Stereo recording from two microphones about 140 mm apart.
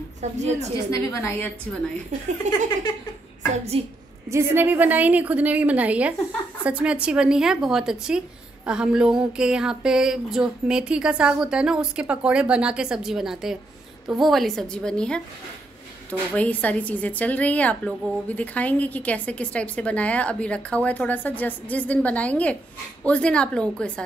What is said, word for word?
सब्जी अच्छी, जिसने भी बनाई है अच्छी बनाई सब्जी जिसने भी बनाई नहीं खुद ने भी बनाई है, सच में अच्छी बनी है, बहुत अच्छी। हम लोगों के यहाँ पे जो मेथी का साग होता है ना, उसके पकौड़े बना के सब्जी बनाते हैं, तो वो वाली सब्जी बनी है। तो वही सारी चीज़ें चल रही है, आप लोगों को भी दिखाएंगे कि कैसे किस टाइप से बनाया। अभी रखा हुआ है थोड़ा सा, जिस जिस दिन बनाएंगे उस दिन आप लोगों के साथ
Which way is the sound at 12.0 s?
10° right (ahead or behind).